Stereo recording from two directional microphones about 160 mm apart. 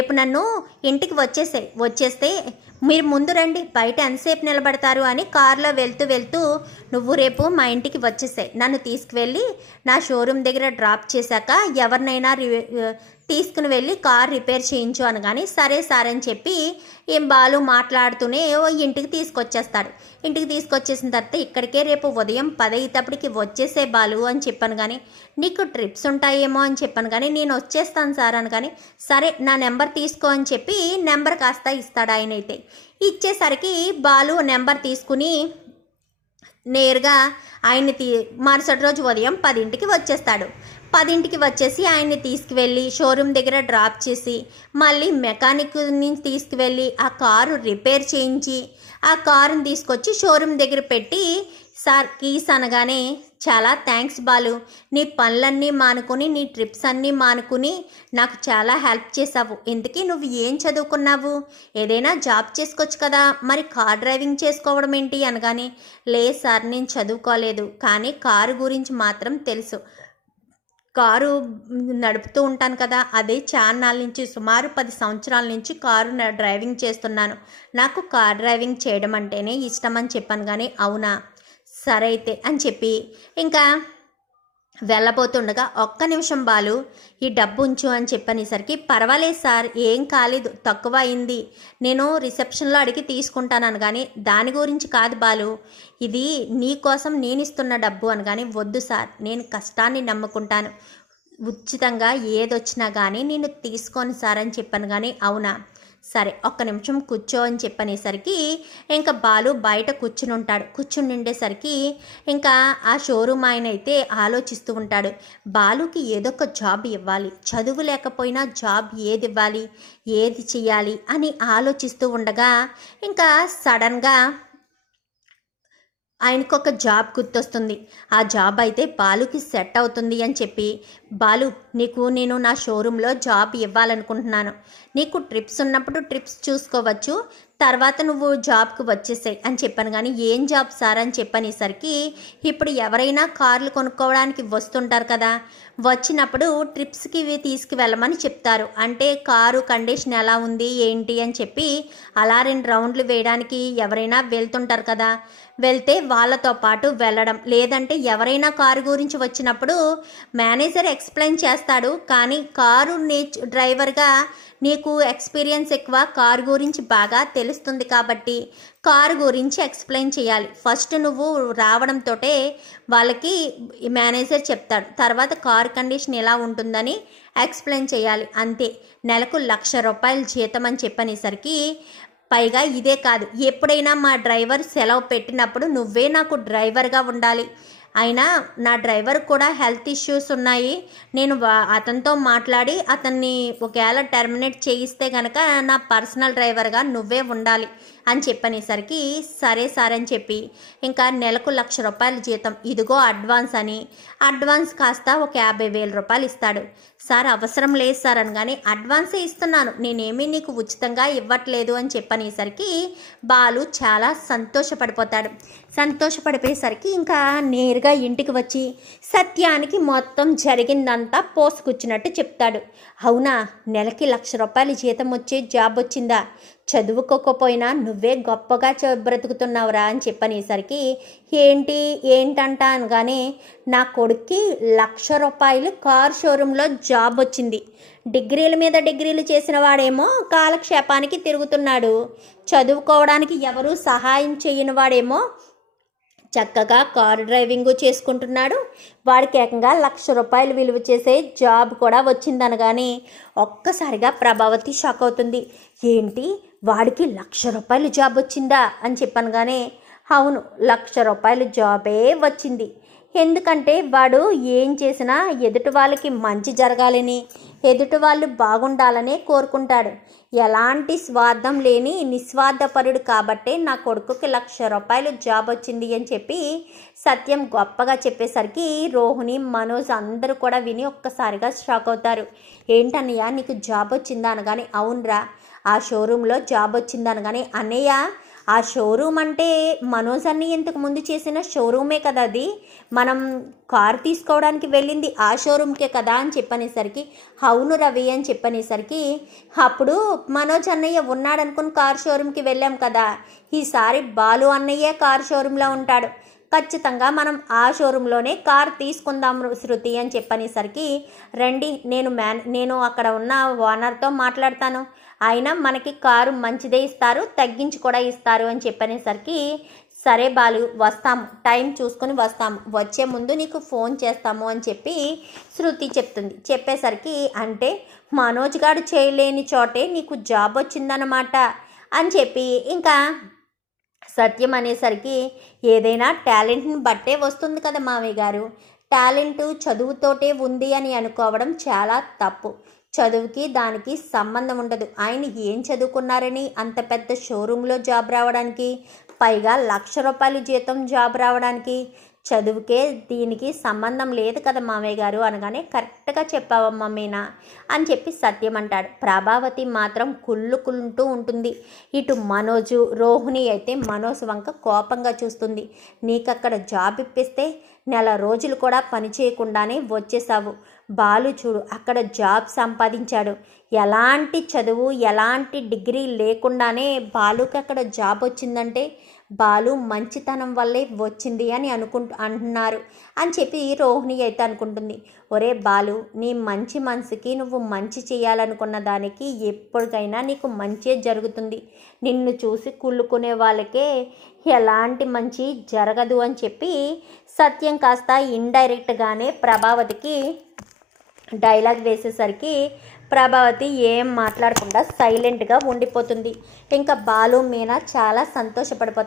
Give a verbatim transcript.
రేపు నన్ను ఇంటికి వచ్చేసే వచ్చేస్తే మీరు ముందు రండి, బయట ఎంతసేపు నిలబడతారు అని కారులో వెళ్తూ వెళ్తూ నువ్వు రేపు మా ఇంటికి వచ్చేసాయి, నన్ను తీసుకువెళ్ళి నా షోరూమ్ దగ్గర డ్రాప్ చేశాక ఎవరినైనా తీసుకుని వెళ్ళి కార్ రిపేర్ చేయించు అనగాని సరే సార్ అని చెప్పి ఏం బాలు మాట్లాడుతూనే ఇంటికి తీసుకొచ్చేస్తాడు. ఇంటికి తీసుకొచ్చేసిన తర్వాత ఇక్కడికే రేపు ఉదయం పదయ్యేటప్పటికి వచ్చేసే బాలు అని చెప్పాను, కానీ నీకు ట్రిప్స్ ఉంటాయేమో అని చెప్పాను, కానీ నేను వచ్చేస్తాను సార్ అని కానీ సరే నా నెంబర్ తీసుకో అని చెప్పి నెంబర్ కాస్త ఇస్తాడు ఆయన. అయితే ఇచ్చేసరికి బాలు నెంబర్ తీసుకుని నేరుగా ఆయన్ని తీ మరుసటి రోజు ఉదయం పదింటికి వచ్చేస్తాడు. పదింటికి వచ్చేసి ఆయన్ని తీసుకువెళ్ళి షోరూమ్ దగ్గర డ్రాప్ చేసి మళ్ళీ మెకానిక్ నుంచి తీసుకువెళ్ళి ఆ కారు రిపేర్ చేయించి ఆ కారుని తీసుకొచ్చి షోరూమ్ దగ్గర పెట్టి సార్ కీస్ అనగానే చాలా థ్యాంక్స్ బాలు, నీ పనులన్నీ మానుకుని నీ ట్రిప్స్ అన్నీ మానుకుని నాకు చాలా హెల్ప్ చేసావు. ఇంతకీ నువ్వు ఏం చదువుకున్నావు? ఏదైనా జాబ్ చేసుకోవచ్చు కదా, మరి కార్ డ్రైవింగ్ చేసుకోవడం ఏంటి అనగానే లేదు సార్ నేను చదువుకోలేదు, కానీ కారు గురించి మాత్రం తెలుసు, కారు నడుపుతూ ఉంటాను కదా, అదే చాన్నాళ్ళ నుంచి సుమారు పది సంవత్సరాల నుంచి కారు డ్రైవింగ్ చేస్తున్నాను, నాకు కార్ డ్రైవింగ్ చేయడం అంటేనే ఇష్టం అని చెప్పాను. కానీ అవునా సరే అయితే అని చెప్పి ఇంకా వెళ్ళబోతుండగా ఒక్క నిమిషం బాలు ఈ డబ్బు ఉంచు అని చెప్పనేసరికి పర్వాలేదు సార్ ఏం కాలేదు, తక్కువ అయింది, నేను రిసెప్షన్లో అడిగి తీసుకుంటాను కానీ దాని గురించి కాదు బాలు, ఇది నీ కోసం నేను ఇస్తున్న డబ్బు అనగానే వద్దు సార్ నేను కష్టాన్ని నమ్ముకుంటాను, ఉచితంగా ఏదొచ్చినా కానీ నేను తీసుకోను సార్ అని చెప్పాను. కానీ అవునా సరే ఒక్క నిమిషం కూర్చో అని చెప్పనేసరికి ఇంకా బాలు బయట కూర్చుని ఉంటాడు. కూర్చుని ఉండేసరికి ఇంకా ఆ షోరూమ్ ఆయన అయితే ఆలోచిస్తూ ఉంటాడు, బాలుకి ఏదో ఒక జాబ్ ఇవ్వాలి, చదువు లేకపోయినా జాబ్ ఏది ఇవ్వాలి, ఏది చెయ్యాలి అని ఆలోచిస్తూ ఉండగా ఇంకా సడన్గా ఆయనకు ఒక జాబ్ గుర్తొస్తుంది. ఆ జాబ్ అయితే బాలుకి సెట్ అవుతుంది అని చెప్పి బాలు నీకు నేను నా షోరూంలో జాబ్ ఇవ్వాలనుకుంటున్నాను, నీకు ట్రిప్స్ ఉన్నప్పుడు ట్రిప్స్ చూసుకోవచ్చు, తర్వాత నువ్వు జాబ్కి వచ్చేసాయి అని చెప్పాను. కానీ ఏం జాబ్ సార్ అని చెప్పనేసరికి ఇప్పుడు ఎవరైనా కార్లు కొనుక్కోవడానికి వస్తుంటారు కదా, వచ్చినప్పుడు ట్రిప్స్కి ఇవి తీసుకువెళ్ళమని చెప్తారు, అంటే కారు కండిషన్ ఎలా ఉంది ఏంటి అని చెప్పి అలా రెండు రౌండ్లు వేయడానికి ఎవరైనా వెళ్తుంటారు కదా, వెళ్తే వాళ్ళతో పాటు వెళ్ళడం, లేదంటే ఎవరైనా కారు గురించి వచ్చినప్పుడు మేనేజర్ ఎక్స్ప్లెయిన్ చేస్తాడు, కానీ కారు నేర్చు డ్రైవర్గా నీకు ఎక్స్పీరియన్స్ ఎక్కువ, కారు గురించి బాగా తెలుస్తుంది కాబట్టి కారు గురించి ఎక్స్ప్లెయిన్ చేయాలి. ఫస్ట్ నువ్వు రావడంతో వాళ్ళకి మేనేజర్ చెప్తాడు, తర్వాత కారు కండిషన్ ఎలా ఉంటుందని ఎక్స్ప్లెయిన్ చేయాలి, అంతే. నెలకు లక్ష రూపాయలు జీతం అని చెప్పనేసరికి పైగా ఇదే కాదు, ఎప్పుడైనా మా డ్రైవర్ సెలవు పెట్టినప్పుడు నువ్వే నాకు డ్రైవర్గా ఉండాలి, అయినా నా డ్రైవర్ కూడా హెల్త్ ఇష్యూస్ ఉన్నాయి, నేను అతనితో మాట్లాడి అతన్ని ఒకవేళ టెర్మినేట్ చేయిస్తే కనుక నా పర్సనల్ డ్రైవర్గా నువ్వే ఉండాలి అని చెప్పనేసరికి సరే సార్ అని చెప్పి ఇంకా నెలకు లక్ష రూపాయల జీతం ఇదిగో అడ్వాన్స్ అని అడ్వాన్స్ కాస్త ఒక యాభై వేల రూపాయలు ఇస్తాడు. సార్ అవసరం లేదు సార్ అనగానే అడ్వాన్సే ఇస్తున్నాను, నేనేమీ నీకు ఉచితంగా ఇవ్వట్లేదు అని చెప్పనేసరికి బాలు చాలా సంతోషపడిపోతాడు. సంతోషపడిపోయేసరికి ఇంకా నేరుగా ఇంటికి వచ్చి సత్యానికి మొత్తం జరిగిందంతా పోసుకొచ్చినట్టు చెప్తాడు. అవునా, నెలకి లక్ష రూపాయలు జీతం వచ్చే జాబ్ వచ్చిందా, చదువుకోకపోయినా నువ్వే గొప్పగా చ బ్రతుకుతున్నావురా అని చెప్పనేసరికి ఏంటి ఏంటంట అనగానే నా కొడుక్కి లక్ష రూపాయలు కార్ షోరూంలో జాబ్ వచ్చింది, డిగ్రీల మీద డిగ్రీలు చేసిన వాడేమో కాలక్షేపానికి తిరుగుతున్నాడు, చదువుకోవడానికి ఎవరూ సహాయం చేయని వాడేమో చక్కగా కారు డ్రైవింగు చేసుకుంటున్నాడు, వాడికి ఏకంగా లక్ష రూపాయలు విలువ చేసే జాబ్ కూడా వచ్చిందనగానే ఒక్కసారిగా ప్రభావతి షాక్ అవుతుంది. ఏంటి, వాడికి లక్ష రూపాయలు జాబ్ వచ్చిందా అని చెప్పనగానే అవును, లక్ష రూపాయలు జాబే వచ్చింది. ఎందుకంటే వాడు ఏం చేసినా ఎదుటి వాళ్ళకి మంచి జరగాలని, ఎదుటి వాళ్ళు బాగుండాలనే కోరుకుంటాడు. ఎలాంటి స్వార్థం లేని నిస్వార్థపరుడు కాబట్టే నా కొడుకుకి లక్ష రూపాయలు జాబ్ వచ్చింది అని చెప్పి సత్యం గొప్పగా చెప్పేసరికి రోహిణి, మనోజ్ అందరూ కూడా విని ఒక్కసారిగా షాక్ అవుతారు. ఏంటన్నయ్య నీకు జాబ్ వచ్చిందా అనగానే అవునరా, ఆ షోరూంలో జాబ్ వచ్చిందనగానే అన్నయ్య ఆ షోరూమ్ అంటే మనోజ్ అన్ని ఇంతకు ముందు చేసిన షోరూమే కదా, అది మనం కారు తీసుకోవడానికి వెళ్ళింది ఆ షోరూమ్కే కదా అని చెప్పనేసరికి అవును రవి అని చెప్పనేసరికి అప్పుడు మనోజ్ అన్నయ్య ఉన్నాడనుకుని కారు షోరూమ్కి వెళ్ళాం కదా, ఈసారి బాలు అన్నయ్యే కారు షోరూంలో ఉంటాడు, ఖచ్చితంగా మనం ఆ షోరూంలోనే కార్ తీసుకుందాం శృతి అని చెప్పనేసరికి రండి, నేను మ్యాన్ నేను అక్కడ ఉన్న ఓనర్తో మాట్లాడతాను, ఆయన మనకి కారు మంచిదే ఇస్తారు, తగ్గించి కూడా ఇస్తారు అని చెప్పనేసరికి సరే బాలు వస్తాము, టైం చూసుకొని వస్తాము, వచ్చే ముందు నీకు ఫోన్ చేస్తాము అని చెప్పి శృతి చెప్తుంది. చెప్పేసరికి అంటే మనోజ్ గారు చేయలేని చోటే నీకు జాబ్ వచ్చిందన్నమాట అని చెప్పి ఇంకా సత్యం అనేసరికి ఏదైనా టాలెంట్ని బట్టే వస్తుంది కదా మామయ్య గారు, టాలెంటు చదువుతోటే ఉంది అని అనుకోవడం చాలా తప్పు, చదువుకి దానికి సంబంధం ఉండదు. ఆయన ఏం చదువుకున్నారని అంత పెద్ద షోరూంలో జాబ్ రావడానికి, పైగా లక్ష రూపాయలు జీతం జాబ్ రావడానికి చదువుకే దీనికి సంబంధం లేదు కదా మామయ్య గారు అనగానే కరెక్ట్గా చెప్పావమ్మా మీనా అని చెప్పి సత్యం అంటాడు. ప్రభావతి మాత్రం కుళ్ళుకుంటూ ఉంటుంది. ఇటు మనోజు రోహిణి అయితే మనోజ్ వంక కోపంగా చూస్తుంది. నీకక్కడ జాబ్ ఇప్పిస్తే నెల రోజులు కూడా పని చేయకుండానే వచ్చేసావు, బాలు చూడు అక్కడ జాబ్ సంపాదించాడు, ఎలాంటి చదువు ఎలాంటి డిగ్రీ లేకుండానే బాలుకి అక్కడ జాబ్ వచ్చిందంటే బాలు మంచితనం వల్లే వచ్చింది అని అనుకుంటు అంటున్నారు అని చెప్పి రోహిణి అయితే అనుకుంటుంది. ఒరే బాలు, నీ మంచి మనసుకి నువ్వు మంచి చేయాలనుకున్న దానికి ఎప్పటికైనా నీకు మంచే జరుగుతుంది, నిన్ను చూసి కుళ్ళుకునే వాళ్ళకే ఎలాంటి మంచి జరగదు అని చెప్పి సత్యం కాస్త ఇండైరెక్ట్గానే ప్రభావతికి డైలాగ్ వేసేసరికి ప్రభావతి ఏం మాట్లాడకుండా సైలెంట్గా ఉండిపోతుంది. ఇంకా బాలు మీనా చాలా సంతోషపడిపోతారు.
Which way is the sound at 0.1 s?
25° left (ahead or behind).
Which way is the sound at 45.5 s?
20° left (ahead or behind).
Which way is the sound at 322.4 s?
25° left (ahead or behind).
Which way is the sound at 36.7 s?
20° left (ahead or behind).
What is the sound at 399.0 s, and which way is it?
A woman's voice, 15° left (ahead or behind).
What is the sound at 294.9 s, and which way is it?
A woman's voice, 15° left (ahead or behind).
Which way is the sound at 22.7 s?
20° left (ahead or behind).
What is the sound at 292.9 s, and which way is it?
A woman's voice, 10° left (ahead or behind).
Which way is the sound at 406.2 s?
20° left (ahead or behind).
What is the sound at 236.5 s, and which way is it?
A woman's voice, centre (ahead or behind).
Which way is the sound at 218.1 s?
5° left (ahead or behind).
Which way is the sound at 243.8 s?
20° left (ahead or behind).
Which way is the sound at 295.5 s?
25° left (ahead or behind).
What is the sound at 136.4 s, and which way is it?
A woman's voice, 25° left (ahead or behind).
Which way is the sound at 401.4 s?
5° left (ahead or behind).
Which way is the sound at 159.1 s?
25° left (ahead or behind).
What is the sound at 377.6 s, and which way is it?
A woman's voice, 25° left (ahead or behind).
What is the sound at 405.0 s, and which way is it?
A woman's voice, 5° right (ahead or behind).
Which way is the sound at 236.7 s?
15° left (ahead or behind).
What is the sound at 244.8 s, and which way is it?
A woman's voice, 5° right (ahead or behind).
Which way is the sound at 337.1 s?
25° left (ahead or behind).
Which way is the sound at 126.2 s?
25° left (ahead or behind).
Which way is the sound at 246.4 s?
25° right (ahead or behind).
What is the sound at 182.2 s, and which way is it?
A woman's voice, 30° left (ahead or behind).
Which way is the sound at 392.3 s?
30° left (ahead or behind).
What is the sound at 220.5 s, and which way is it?
A woman's voice, centre (ahead or behind).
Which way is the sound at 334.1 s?
10° left (ahead or behind).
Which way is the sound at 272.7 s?
15° left (ahead or behind).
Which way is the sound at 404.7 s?
15° right (ahead or behind).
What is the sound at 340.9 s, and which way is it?
A woman's voice, 25° left (ahead or behind).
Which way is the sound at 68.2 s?
25° left (ahead or behind).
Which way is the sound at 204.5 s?
25° left (ahead or behind).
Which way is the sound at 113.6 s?
25° left (ahead or behind).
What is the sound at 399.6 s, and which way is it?
A woman's voice, 10° right (ahead or behind).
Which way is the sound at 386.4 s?
15° left (ahead or behind).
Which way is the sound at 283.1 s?
25° left (ahead or behind).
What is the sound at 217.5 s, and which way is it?
Speech, 10° right (ahead or behind).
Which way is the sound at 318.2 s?
5° left (ahead or behind).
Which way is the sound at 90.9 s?
25° left (ahead or behind).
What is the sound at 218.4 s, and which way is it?
A woman's voice, 20° left (ahead or behind).